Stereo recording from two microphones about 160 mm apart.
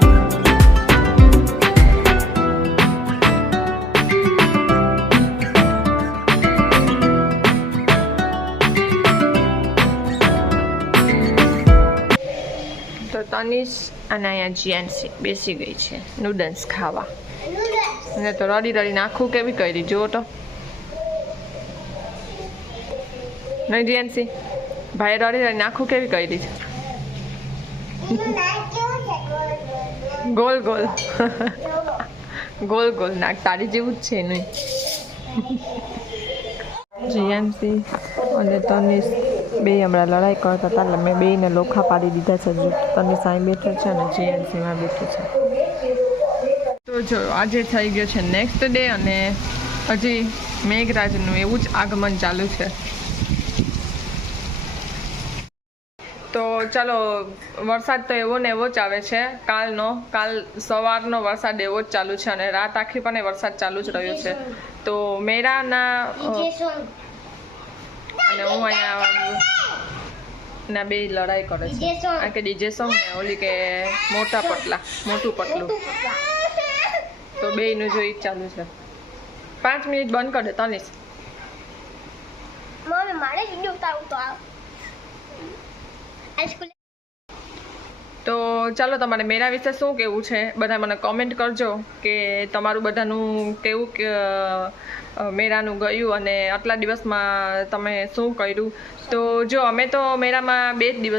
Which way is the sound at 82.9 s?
15° right (ahead or behind).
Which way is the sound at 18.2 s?
Centre (ahead or behind).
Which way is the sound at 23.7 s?
10° right (ahead or behind).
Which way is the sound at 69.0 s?
70° right (ahead or behind).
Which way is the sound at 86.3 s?
30° right (ahead or behind).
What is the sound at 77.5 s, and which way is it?
A woman's voice, 5° right (ahead or behind).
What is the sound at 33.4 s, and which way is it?
A woman's voice, 20° right (ahead or behind).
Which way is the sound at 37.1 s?
5° right (ahead or behind).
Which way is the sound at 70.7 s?
5° left (ahead or behind).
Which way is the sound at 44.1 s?
5° right (ahead or behind).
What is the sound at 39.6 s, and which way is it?
Speech, 30° left (ahead or behind).